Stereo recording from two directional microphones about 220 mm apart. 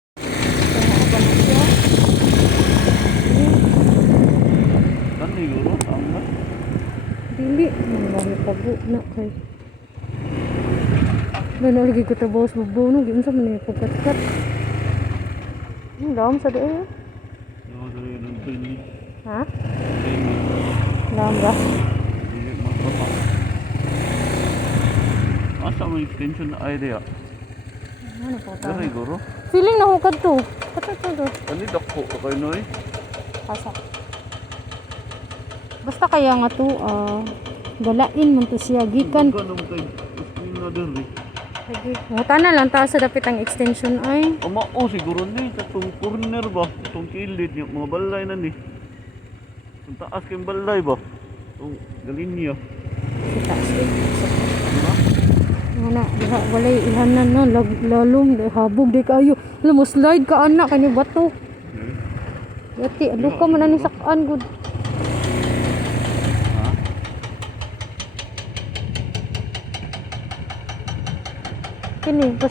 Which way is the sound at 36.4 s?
25° right (ahead or behind).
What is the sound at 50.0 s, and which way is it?
Speech, 5° left (ahead or behind).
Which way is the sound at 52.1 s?
Centre (ahead or behind).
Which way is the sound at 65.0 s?
40° left (ahead or behind).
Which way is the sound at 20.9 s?
15° left (ahead or behind).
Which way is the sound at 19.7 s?
40° left (ahead or behind).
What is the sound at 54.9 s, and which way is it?
Vehicle, 50° left (ahead or behind).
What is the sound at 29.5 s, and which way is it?
Speech, 20° right (ahead or behind).